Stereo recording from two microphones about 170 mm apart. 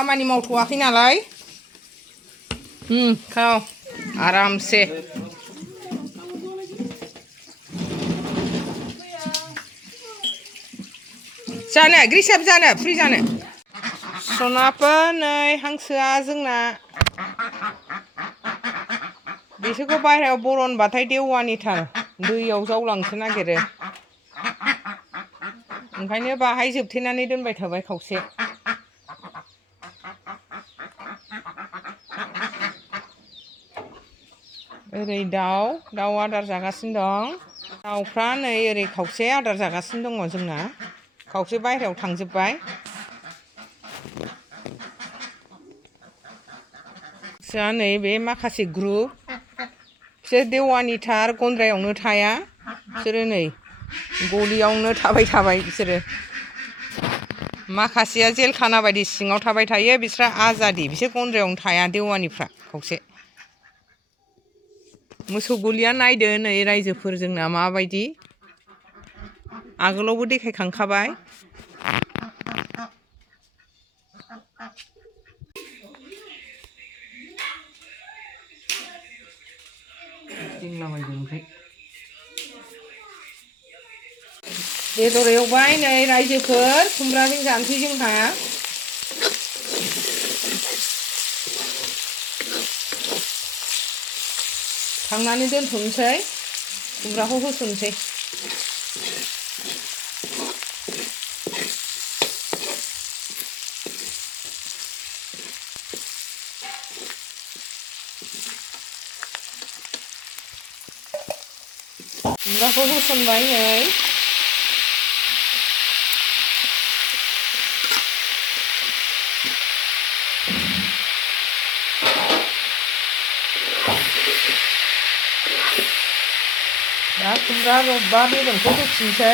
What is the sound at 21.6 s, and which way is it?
Speech, 10° right (ahead or behind).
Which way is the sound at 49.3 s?
20° right (ahead or behind).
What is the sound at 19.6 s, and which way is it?
Speech, centre (ahead or behind).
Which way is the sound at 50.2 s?
5° right (ahead or behind).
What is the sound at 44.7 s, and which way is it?
Dog, 40° right (ahead or behind).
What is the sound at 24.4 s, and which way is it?
Duck, 10° right (ahead or behind).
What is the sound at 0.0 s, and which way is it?
Speech, 5° left (ahead or behind).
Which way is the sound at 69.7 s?
10° right (ahead or behind).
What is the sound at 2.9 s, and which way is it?
Speech, 25° right (ahead or behind).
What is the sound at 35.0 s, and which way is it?
Speech, 5° left (ahead or behind).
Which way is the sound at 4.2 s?
10° left (ahead or behind).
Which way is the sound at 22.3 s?
10° right (ahead or behind).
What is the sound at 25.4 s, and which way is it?
Duck, 20° right (ahead or behind).